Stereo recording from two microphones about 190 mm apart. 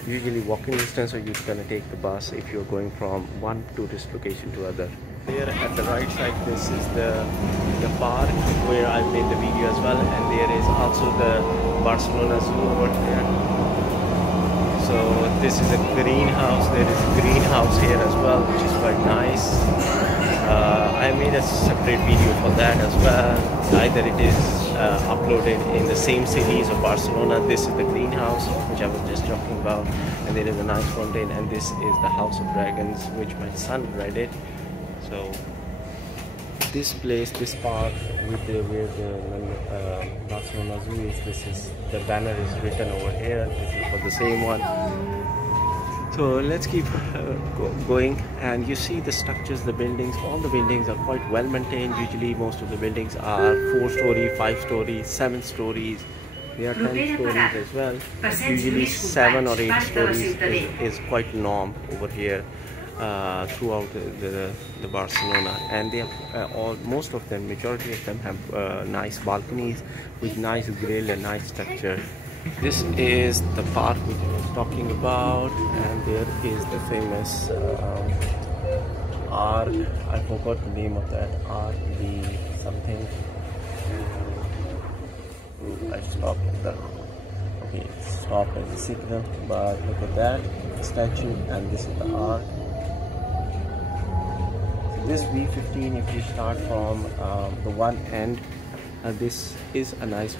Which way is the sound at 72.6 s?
10° right (ahead or behind).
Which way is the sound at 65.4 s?
15° left (ahead or behind).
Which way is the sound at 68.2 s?
5° left (ahead or behind).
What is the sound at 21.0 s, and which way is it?
Speech, centre (ahead or behind).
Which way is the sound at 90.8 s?
15° right (ahead or behind).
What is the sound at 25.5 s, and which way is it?
Speech, centre (ahead or behind).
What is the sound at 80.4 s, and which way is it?
Speech, 10° right (ahead or behind).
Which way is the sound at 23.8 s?
Centre (ahead or behind).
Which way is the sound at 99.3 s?
5° right (ahead or behind).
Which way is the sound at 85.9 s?
10° right (ahead or behind).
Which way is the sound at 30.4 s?
5° left (ahead or behind).